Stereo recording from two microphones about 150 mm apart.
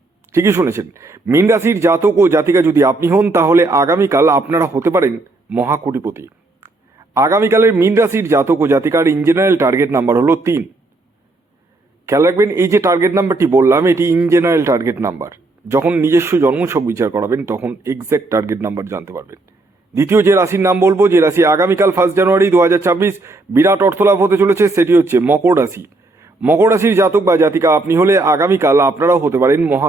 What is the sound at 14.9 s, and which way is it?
Speech, 20° right (ahead or behind).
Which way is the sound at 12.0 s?
20° right (ahead or behind).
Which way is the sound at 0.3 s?
20° right (ahead or behind).